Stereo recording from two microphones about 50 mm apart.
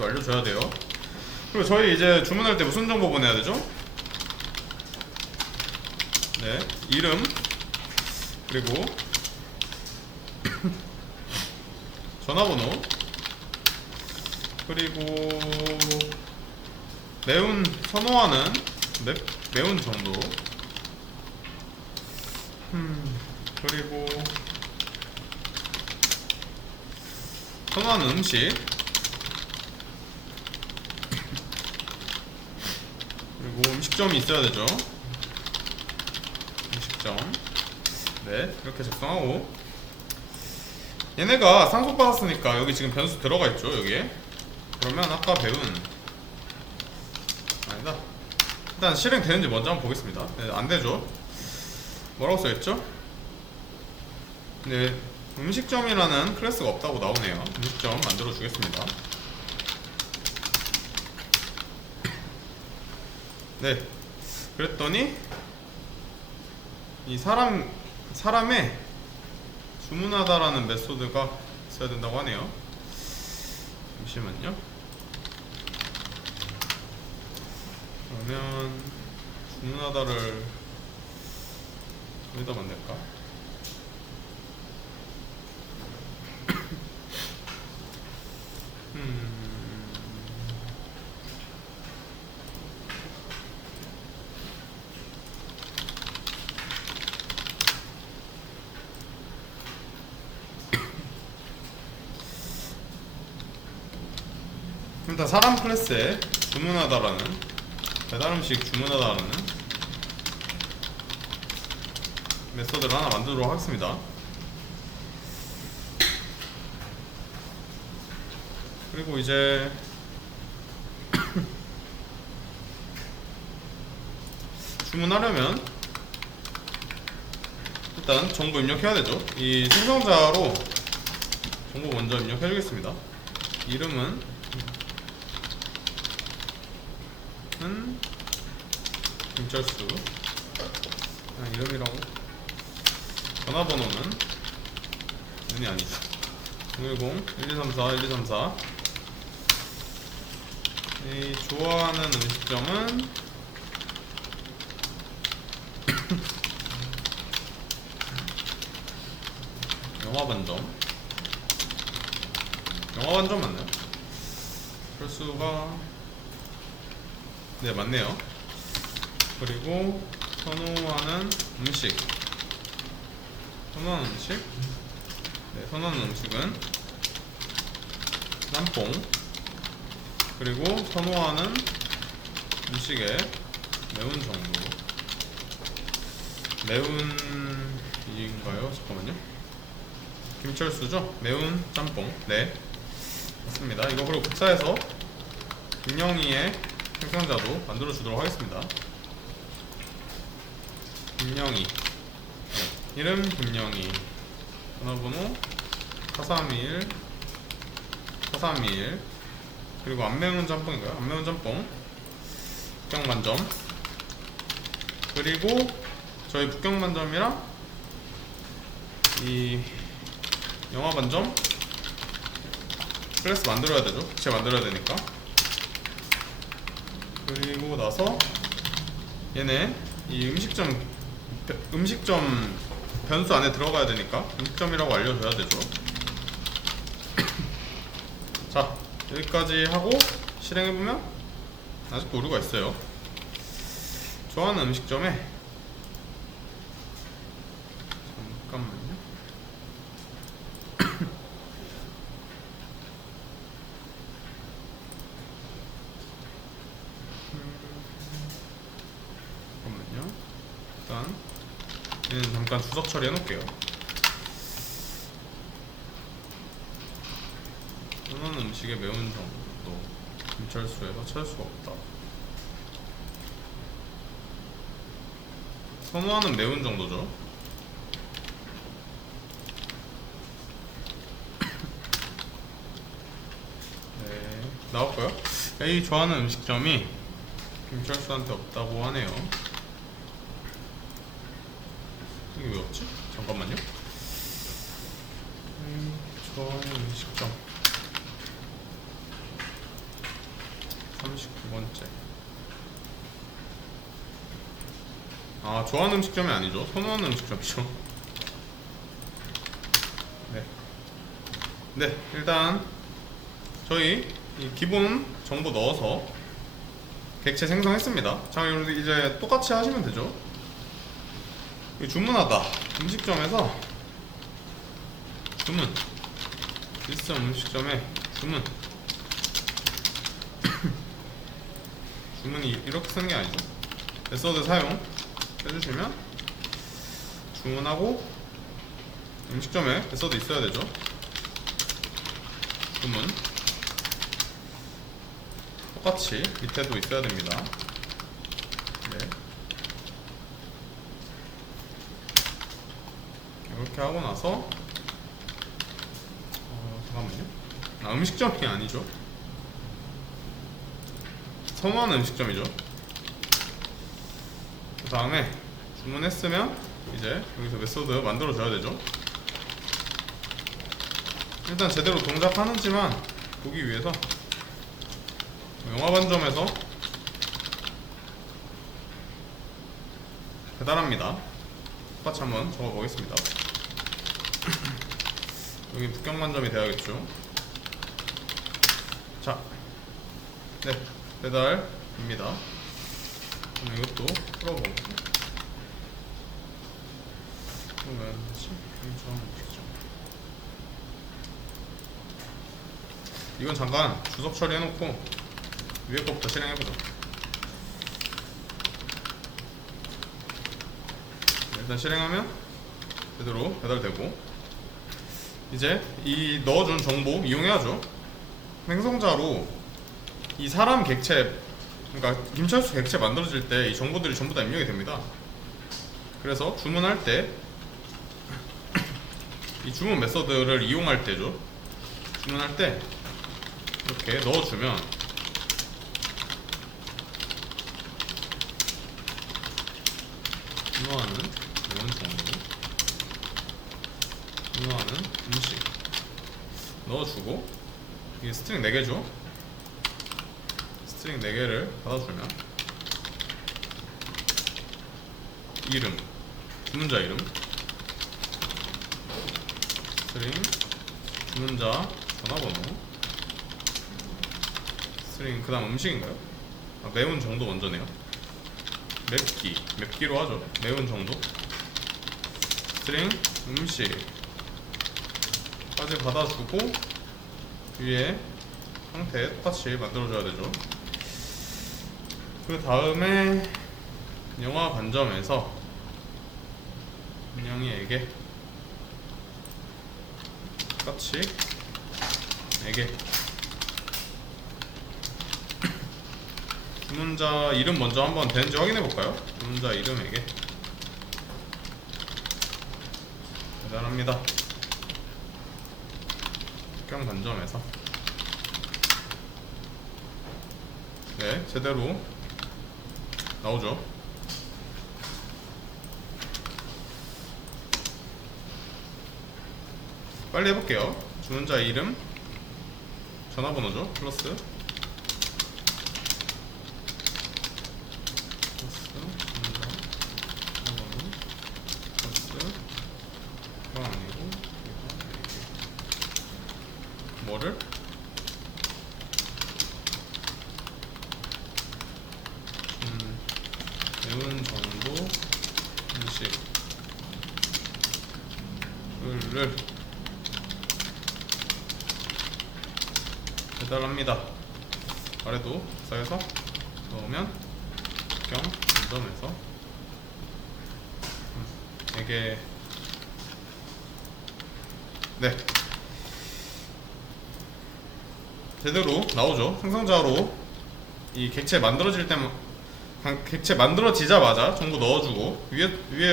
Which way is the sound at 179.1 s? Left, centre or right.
Right.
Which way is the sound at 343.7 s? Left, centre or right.
Centre.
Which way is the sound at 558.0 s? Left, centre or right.
Centre.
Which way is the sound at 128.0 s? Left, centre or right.
Centre.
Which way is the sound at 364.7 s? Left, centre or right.
Centre.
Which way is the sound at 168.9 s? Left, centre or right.
Centre.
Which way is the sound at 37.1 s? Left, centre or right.
Centre.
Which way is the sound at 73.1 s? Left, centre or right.
Centre.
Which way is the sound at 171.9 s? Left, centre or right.
Centre.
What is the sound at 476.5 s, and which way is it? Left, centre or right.
Speech, centre.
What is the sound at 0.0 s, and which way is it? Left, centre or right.
Speech, centre.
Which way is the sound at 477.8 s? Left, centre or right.
Centre.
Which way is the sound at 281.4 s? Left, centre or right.
Centre.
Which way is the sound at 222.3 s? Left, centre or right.
Right.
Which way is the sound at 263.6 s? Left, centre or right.
Centre.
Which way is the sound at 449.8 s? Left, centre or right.
Centre.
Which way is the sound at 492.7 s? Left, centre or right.
Centre.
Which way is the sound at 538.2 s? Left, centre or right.
Centre.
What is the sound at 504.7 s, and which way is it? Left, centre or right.
Typing, right.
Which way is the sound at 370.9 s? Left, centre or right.
Centre.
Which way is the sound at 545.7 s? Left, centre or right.
Centre.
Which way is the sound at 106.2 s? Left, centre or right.
Centre.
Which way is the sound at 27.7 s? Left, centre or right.
Centre.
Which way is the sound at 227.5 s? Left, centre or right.
Centre.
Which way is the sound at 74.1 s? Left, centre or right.
Centre.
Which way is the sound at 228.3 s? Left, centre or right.
Centre.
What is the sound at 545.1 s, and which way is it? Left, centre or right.
Typewriter, right.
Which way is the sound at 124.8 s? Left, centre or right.
Centre.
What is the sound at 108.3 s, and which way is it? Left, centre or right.
Speech, centre.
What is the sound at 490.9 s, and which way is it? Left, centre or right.
Speech, centre.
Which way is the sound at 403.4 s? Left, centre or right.
Centre.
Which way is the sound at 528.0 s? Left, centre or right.
Right.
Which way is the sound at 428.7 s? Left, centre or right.
Centre.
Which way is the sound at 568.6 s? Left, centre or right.
Centre.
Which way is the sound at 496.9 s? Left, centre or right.
Centre.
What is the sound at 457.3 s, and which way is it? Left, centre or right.
Typing, centre.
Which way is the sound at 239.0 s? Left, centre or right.
Centre.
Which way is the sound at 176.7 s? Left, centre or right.
Right.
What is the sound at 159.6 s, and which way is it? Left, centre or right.
Typing, centre.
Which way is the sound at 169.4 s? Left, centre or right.
Centre.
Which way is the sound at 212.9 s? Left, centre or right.
Centre.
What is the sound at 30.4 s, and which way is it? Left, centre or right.
Typing, centre.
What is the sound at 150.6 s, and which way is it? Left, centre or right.
Typing, centre.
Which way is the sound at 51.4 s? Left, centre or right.
Centre.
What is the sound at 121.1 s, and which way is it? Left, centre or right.
Cough, centre.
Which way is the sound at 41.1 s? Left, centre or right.
Centre.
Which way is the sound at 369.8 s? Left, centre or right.
Centre.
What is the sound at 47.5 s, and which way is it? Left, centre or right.
Typing, centre.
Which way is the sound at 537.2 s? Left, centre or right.
Centre.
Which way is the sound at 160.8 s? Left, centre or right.
Centre.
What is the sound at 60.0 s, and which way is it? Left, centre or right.
Typing, right.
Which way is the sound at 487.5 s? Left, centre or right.
Centre.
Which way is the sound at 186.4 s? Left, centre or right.
Centre.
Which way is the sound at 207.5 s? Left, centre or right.
Centre.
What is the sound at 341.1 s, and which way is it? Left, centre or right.
Typing, centre.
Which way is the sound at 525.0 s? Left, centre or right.
Centre.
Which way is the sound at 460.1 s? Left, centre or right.
Centre.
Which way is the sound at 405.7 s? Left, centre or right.
Centre.